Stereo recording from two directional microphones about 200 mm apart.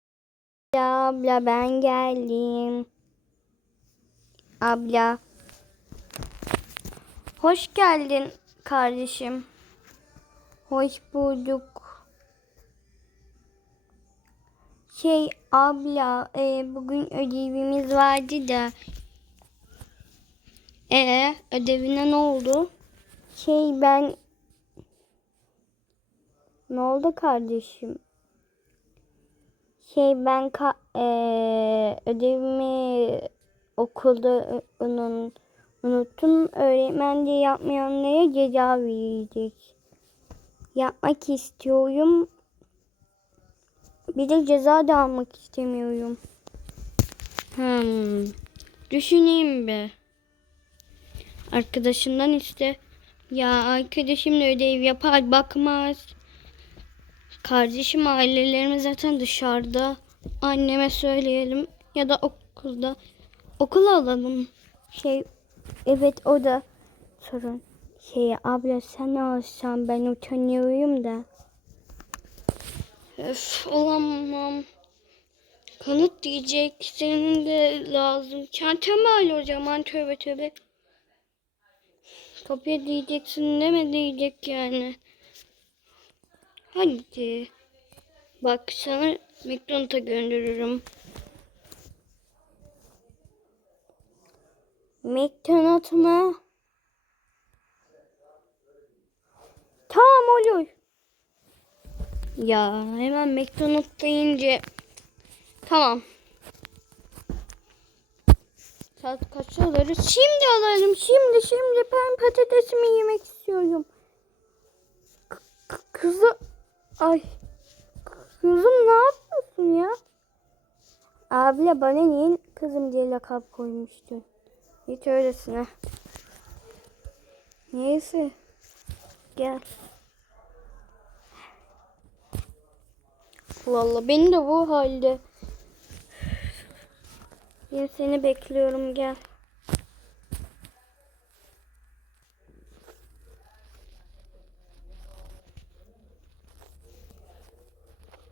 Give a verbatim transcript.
Abla ben geldim. Abla. Hoş geldin kardeşim. Hoş bulduk. Şey abla e, bugün ödevimiz vardı da. Ee ödevine ne oldu? Şey ben. Ne oldu kardeşim? Şey ben ka e, ödevimi okulda un unuttum. Öğretmen de yapmayanlara ceza verecek. Yapmak istiyorum. Bir de ceza da almak istemiyorum. Hmm. Düşüneyim be. Arkadaşımdan iste. Ya arkadaşım da ödev yapar bakmaz. Kardeşim ailelerimiz zaten dışarıda. Anneme söyleyelim ya da okulda. Okula alalım. Şey evet o da sorun. Şey abla sen alsan ben utanıyorum da. Öf olamam. Kanıt diyecek. Senin de lazım. Çantamı al o zaman tövbe tövbe. Kopya diyeceksin deme diyecek yani. Hadi. Bak sana McDonald's'a gönderirim. McDonald's mı? Tamam olur. Ya hemen McDonald's deyince. Tamam. Saat kaçta alırız? Şimdi alalım. Şimdi şimdi ben patatesimi yemek istiyorum. K kızı Ay. Kızım ne yapıyorsun ya? Abla bana niye kızım diye lakap koymuştun? Hiç öylesine. Neyse. Gel. Vallahi beni de bu halde. Ben seni bekliyorum gel.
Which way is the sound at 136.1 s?
Centre (ahead or behind).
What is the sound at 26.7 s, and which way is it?
Speech, 10° left (ahead or behind).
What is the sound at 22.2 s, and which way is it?
Speech, 15° left (ahead or behind).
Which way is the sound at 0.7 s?
Centre (ahead or behind).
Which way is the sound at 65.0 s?
25° left (ahead or behind).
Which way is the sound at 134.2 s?
5° right (ahead or behind).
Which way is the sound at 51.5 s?
20° left (ahead or behind).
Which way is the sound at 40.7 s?
Centre (ahead or behind).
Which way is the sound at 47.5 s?
10° left (ahead or behind).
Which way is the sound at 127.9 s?
20° right (ahead or behind).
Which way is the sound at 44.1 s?
5° left (ahead or behind).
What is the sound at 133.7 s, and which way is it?
Speech, 5° left (ahead or behind).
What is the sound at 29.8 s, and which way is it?
Speech, 5° left (ahead or behind).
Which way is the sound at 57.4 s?
25° left (ahead or behind).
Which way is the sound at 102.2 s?
15° left (ahead or behind).